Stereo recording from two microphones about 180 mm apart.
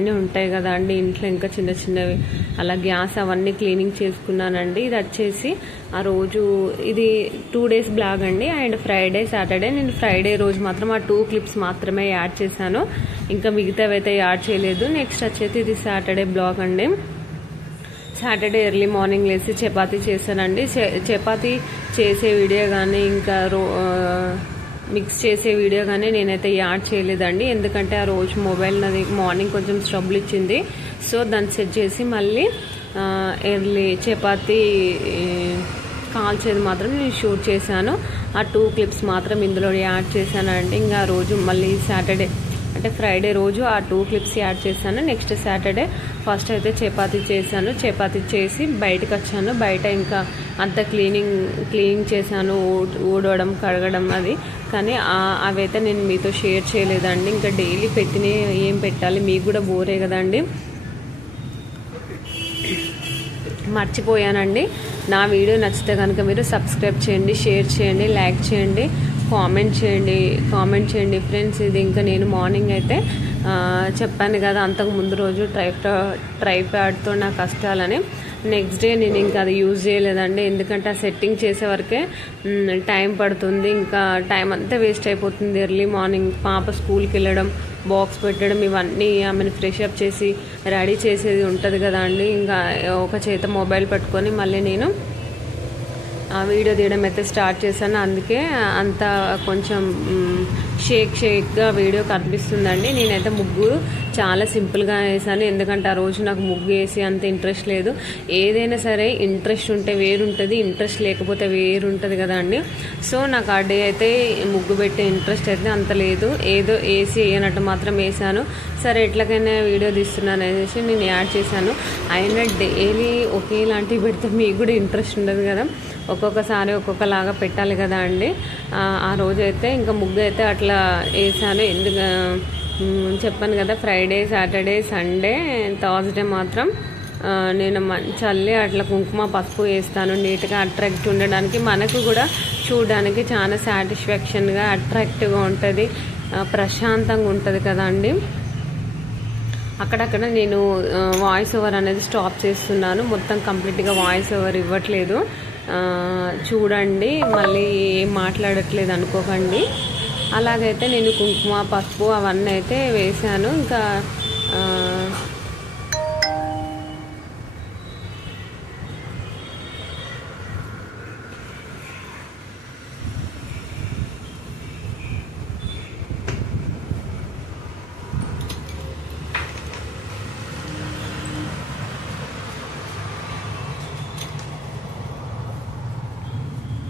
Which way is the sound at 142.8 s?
5° left (ahead or behind).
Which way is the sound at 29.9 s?
Centre (ahead or behind).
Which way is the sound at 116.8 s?
Centre (ahead or behind).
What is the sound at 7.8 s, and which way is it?
Speech, 5° left (ahead or behind).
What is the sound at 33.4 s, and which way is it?
Speech, 35° right (ahead or behind).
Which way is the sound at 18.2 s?
10° left (ahead or behind).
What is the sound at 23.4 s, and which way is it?
A woman's voice, centre (ahead or behind).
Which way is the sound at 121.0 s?
Centre (ahead or behind).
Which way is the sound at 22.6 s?
5° left (ahead or behind).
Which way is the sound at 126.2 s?
Centre (ahead or behind).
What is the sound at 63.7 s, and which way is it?
A woman's voice, centre (ahead or behind).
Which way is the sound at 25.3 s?
10° left (ahead or behind).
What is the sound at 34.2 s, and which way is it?
A woman's voice, centre (ahead or behind).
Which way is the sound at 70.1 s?
Centre (ahead or behind).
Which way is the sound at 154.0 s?
5° left (ahead or behind).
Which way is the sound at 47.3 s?
Centre (ahead or behind).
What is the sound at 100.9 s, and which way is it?
A woman's voice, centre (ahead or behind).